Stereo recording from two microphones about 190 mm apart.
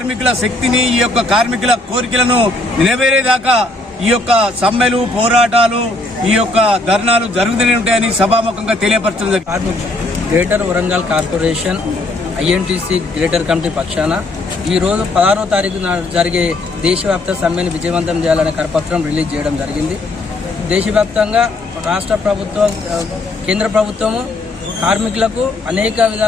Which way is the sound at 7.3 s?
5° right (ahead or behind).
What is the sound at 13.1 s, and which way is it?
Speech, 5° right (ahead or behind).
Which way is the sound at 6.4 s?
30° right (ahead or behind).